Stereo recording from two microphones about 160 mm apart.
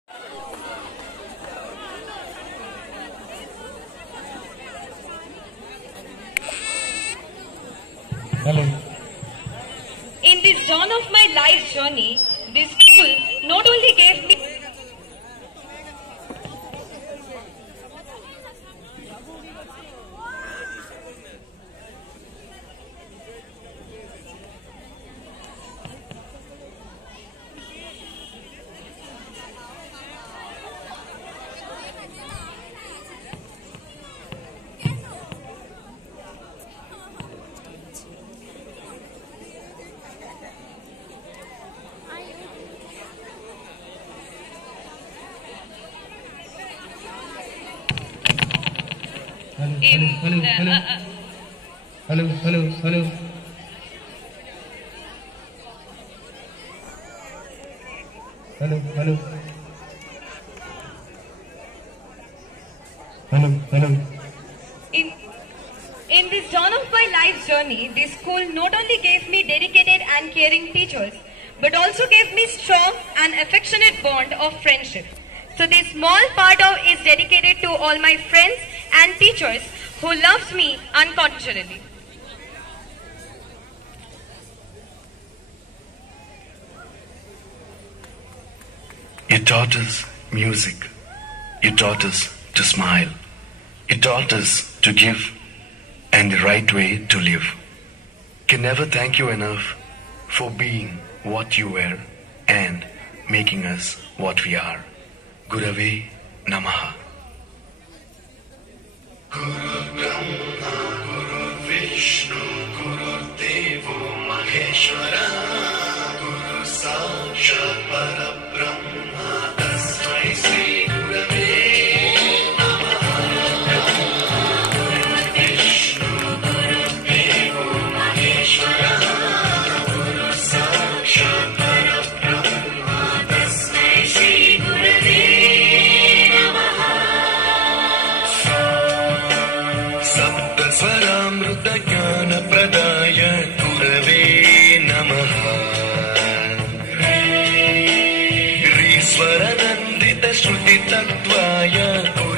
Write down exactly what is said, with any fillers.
Hello. In this dawn of my life's journey, this school not only gave me Hello, hello, hello, hello, hello, hello. Hello, hello. Hello, hello. In, in this dawn of my life's journey, this school not only gave me dedicated and caring teachers, but also gave me strong and affectionate bond of friendship. So this small part of is dedicated to all my friends and teachers who loves me unconditionally. You taught us music. You taught us to smile. You taught us to give and the right way to live. Can never thank you enough for being what you were and making us what we are. Gurave Namaha. Guru Brahma, Guru Vishnu, Guru Devo Maheshwara, Guru Sakshat Parabrahma, Tasmai Sri Gurave Namaha. Guru Vishnu, Guru Devo Maheshwara, Guru Sakshat Parabrahma, Tasmai Sri Gurave. Swaramruta Jnana Pradaya Gurave Namaha. Re Swaranandita Shruti Tattvaya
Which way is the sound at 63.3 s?
50° right (ahead or behind).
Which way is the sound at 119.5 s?
10° right (ahead or behind).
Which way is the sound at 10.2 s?
30° right (ahead or behind).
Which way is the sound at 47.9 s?
30° right (ahead or behind).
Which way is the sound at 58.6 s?
45° right (ahead or behind).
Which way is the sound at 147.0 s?
15° right (ahead or behind).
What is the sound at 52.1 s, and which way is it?
A man's voice, 20° right (ahead or behind).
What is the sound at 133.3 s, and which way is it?
Music, 15° right (ahead or behind).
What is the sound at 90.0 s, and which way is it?
A man's voice, 15° right (ahead or behind).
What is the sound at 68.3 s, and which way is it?
Speech, 50° right (ahead or behind).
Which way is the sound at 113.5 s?
10° right (ahead or behind).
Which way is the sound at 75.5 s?
15° right (ahead or behind).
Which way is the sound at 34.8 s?
35° right (ahead or behind).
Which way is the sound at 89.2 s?
15° right (ahead or behind).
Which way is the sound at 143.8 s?
15° right (ahead or behind).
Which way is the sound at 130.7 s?
10° right (ahead or behind).